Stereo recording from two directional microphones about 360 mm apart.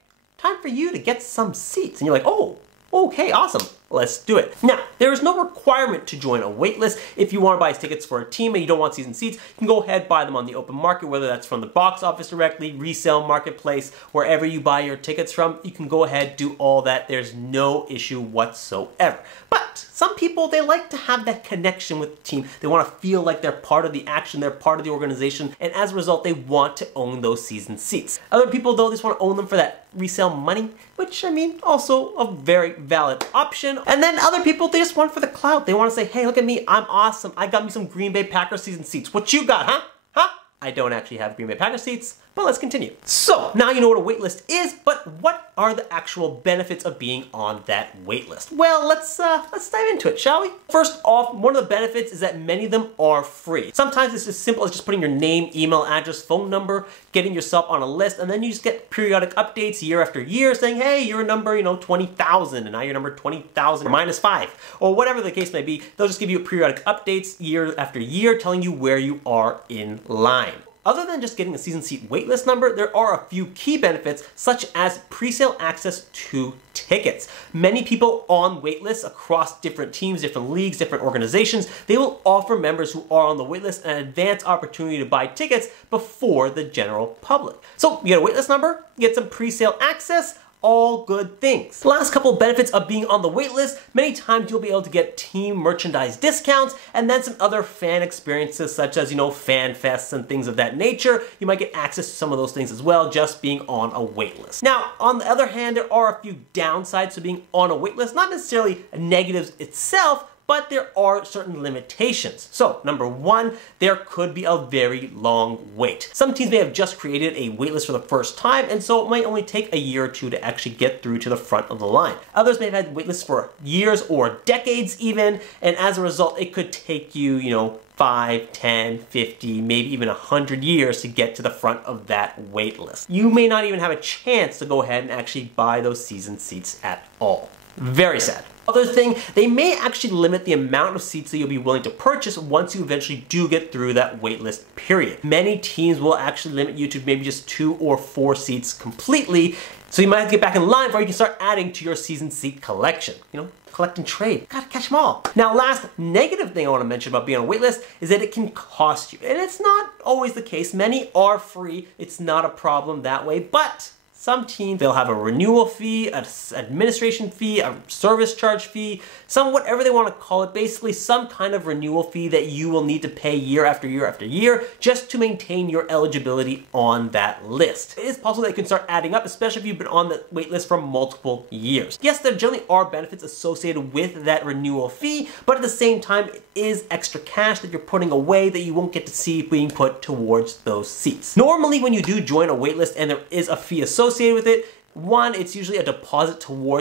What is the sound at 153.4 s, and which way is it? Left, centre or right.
Speech, centre.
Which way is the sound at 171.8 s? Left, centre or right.
Right.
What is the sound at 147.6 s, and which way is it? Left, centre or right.
Speech, centre.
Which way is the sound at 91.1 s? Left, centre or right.
Centre.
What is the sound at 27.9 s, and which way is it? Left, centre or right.
Speech, centre.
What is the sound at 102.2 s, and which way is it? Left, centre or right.
Speech, centre.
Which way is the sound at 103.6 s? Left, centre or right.
Centre.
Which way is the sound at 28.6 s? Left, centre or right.
Right.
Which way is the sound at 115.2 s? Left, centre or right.
Right.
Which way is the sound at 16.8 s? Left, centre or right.
Centre.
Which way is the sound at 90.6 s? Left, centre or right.
Right.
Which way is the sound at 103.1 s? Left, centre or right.
Centre.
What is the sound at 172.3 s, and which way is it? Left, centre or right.
Speech, centre.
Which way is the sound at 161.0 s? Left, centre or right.
Right.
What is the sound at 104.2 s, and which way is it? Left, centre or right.
Speech, centre.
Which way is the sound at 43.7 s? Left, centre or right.
Centre.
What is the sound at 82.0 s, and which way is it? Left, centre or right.
Speech, centre.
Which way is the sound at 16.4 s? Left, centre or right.
Right.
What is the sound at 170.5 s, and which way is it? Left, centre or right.
Speech, centre.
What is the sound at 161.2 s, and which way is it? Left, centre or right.
Speech, centre.